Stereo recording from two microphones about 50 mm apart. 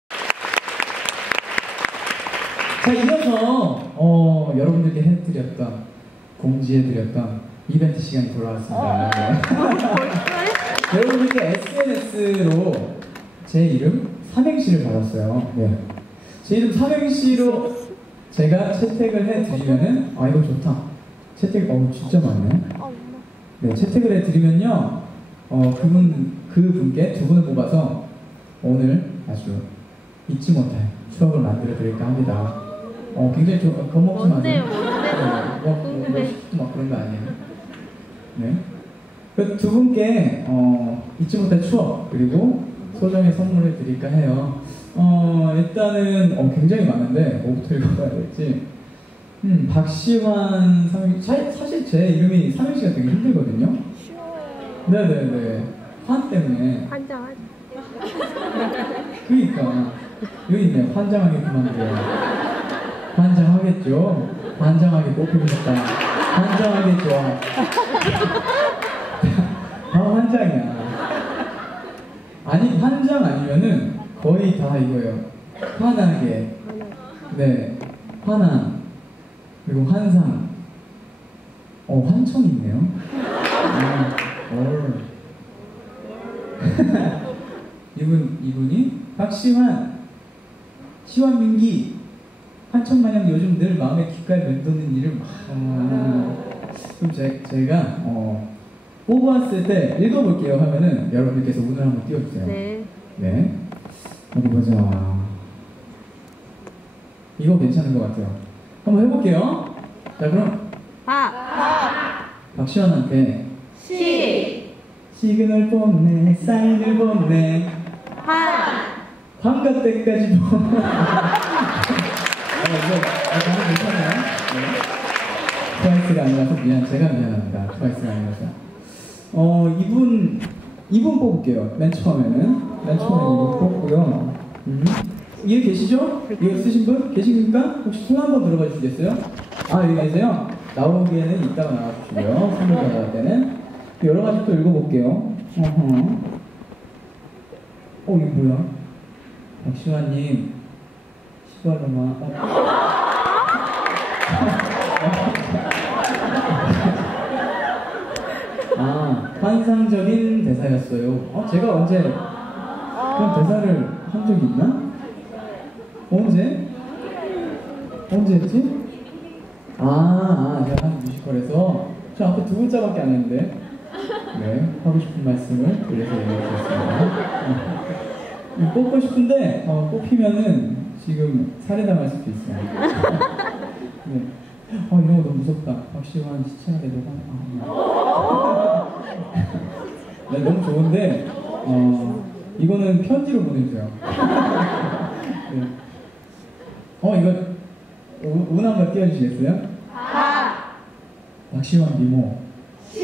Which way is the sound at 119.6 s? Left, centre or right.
Right.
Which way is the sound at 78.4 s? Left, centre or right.
Right.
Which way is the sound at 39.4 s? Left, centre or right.
Right.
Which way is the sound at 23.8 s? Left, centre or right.
Right.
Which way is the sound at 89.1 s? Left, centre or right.
Right.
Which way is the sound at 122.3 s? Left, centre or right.
Right.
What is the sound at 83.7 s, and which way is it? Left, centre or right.
Music, right.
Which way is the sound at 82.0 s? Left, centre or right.
Right.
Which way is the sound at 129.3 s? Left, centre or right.
Right.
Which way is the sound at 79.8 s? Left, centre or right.
Right.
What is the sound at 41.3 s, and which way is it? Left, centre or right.
A man's voice, right.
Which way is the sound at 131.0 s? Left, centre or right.
Centre.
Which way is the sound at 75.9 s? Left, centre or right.
Right.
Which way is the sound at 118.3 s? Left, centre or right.
Left.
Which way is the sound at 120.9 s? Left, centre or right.
Centre.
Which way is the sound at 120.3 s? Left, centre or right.
Right.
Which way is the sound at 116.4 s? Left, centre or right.
Right.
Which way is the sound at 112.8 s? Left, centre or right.
Right.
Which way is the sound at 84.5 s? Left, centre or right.
Right.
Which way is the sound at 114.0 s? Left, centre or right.
Left.